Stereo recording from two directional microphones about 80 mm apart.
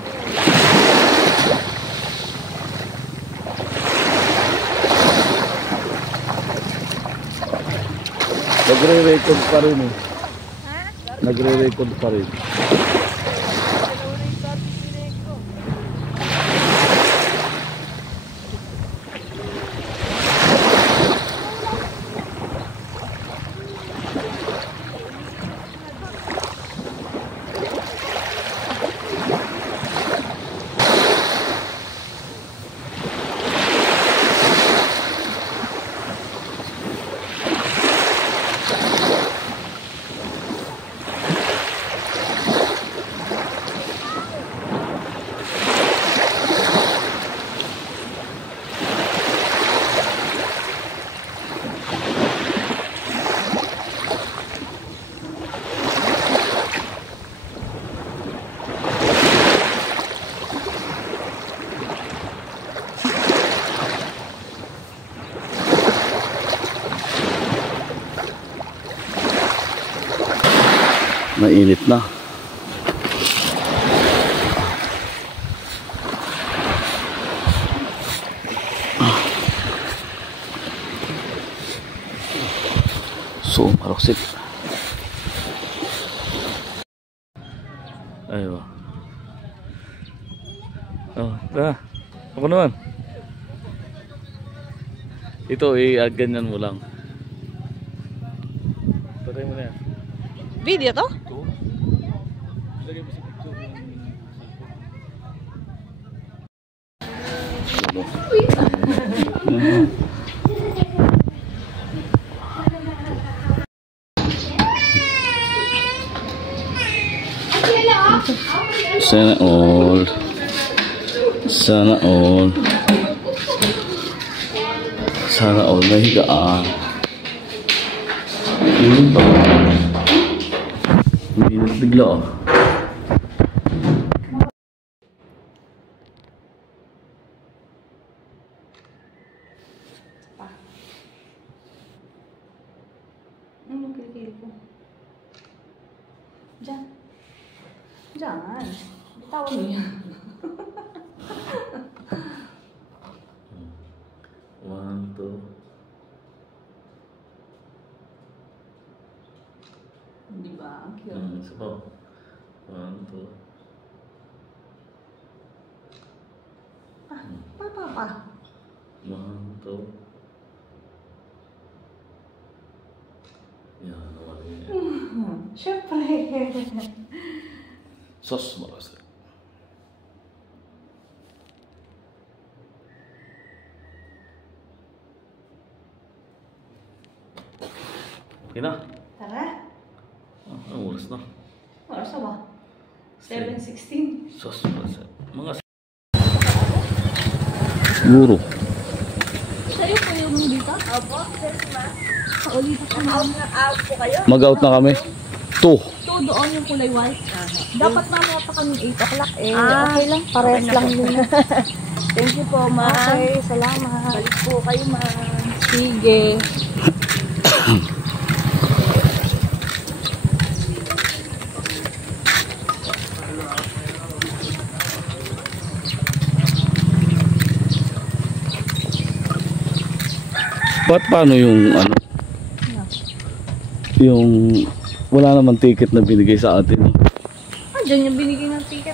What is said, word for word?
Nagre-record pa rin eh. Nagre-record pa rin. Mainit na. So, maroksit. Ayo. Oh, dah. Apa naman? Ito, i-ganyan mo lang. Patay mo na yan. Video to? Sana all. Sana all. Sana all na higaan. Yun ba? Minit bigla oh. Ano kilikili ko? Diyan. Diyan. Tawa mo yan. One, two. Diba? Ang cute. Hmm, isa pa. One, two. Ah, pa, pa, pa. One, two. Yan, nawala yun. Mm-hmm. Siyempre. Sos malas. Okay na? Tara. Ah, ang oras na. Oras na ba? seven sixteen. Sos malas. Mga siguro. Sa'yo po yung dito? Opo, yes ma. Mag-out na kami. two. two doon yung kulay white. Dapat mamaya pa kami eight o'clock eh. Ah, okay lang. Pares lang din. Thank you po, ma. Okay, salamat. Balik po kayo, ma. Sige. Ba't paano yung ano? Yung wala naman ticket na binigay sa atin. Ah, dyan yung binigay ng ticket.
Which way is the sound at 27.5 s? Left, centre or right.
Right.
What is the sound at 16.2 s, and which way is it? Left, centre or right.
Boat, centre.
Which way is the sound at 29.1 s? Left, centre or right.
Right.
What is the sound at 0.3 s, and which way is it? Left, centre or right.
Waves, right.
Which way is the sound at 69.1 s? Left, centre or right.
Right.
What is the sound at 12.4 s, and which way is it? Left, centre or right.
Boat, centre.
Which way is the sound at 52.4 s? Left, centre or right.
Centre.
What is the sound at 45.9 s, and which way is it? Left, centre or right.
Boat, right.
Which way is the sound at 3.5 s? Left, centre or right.
Right.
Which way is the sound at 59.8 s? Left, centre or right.
Right.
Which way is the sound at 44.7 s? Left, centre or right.
Centre.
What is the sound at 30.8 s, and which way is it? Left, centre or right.
Waves, right.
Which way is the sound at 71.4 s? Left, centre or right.
Centre.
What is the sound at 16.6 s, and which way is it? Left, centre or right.
Waves, right.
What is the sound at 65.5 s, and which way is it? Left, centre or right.
Boat, right.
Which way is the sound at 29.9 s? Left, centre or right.
Right.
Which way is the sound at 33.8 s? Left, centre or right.
Right.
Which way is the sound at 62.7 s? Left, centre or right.
Right.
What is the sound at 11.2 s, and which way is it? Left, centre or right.
Speech, right.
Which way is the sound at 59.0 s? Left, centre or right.
Right.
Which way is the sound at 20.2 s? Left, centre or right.
Right.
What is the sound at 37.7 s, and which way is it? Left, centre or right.
Waves, right.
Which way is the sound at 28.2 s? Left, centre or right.
Right.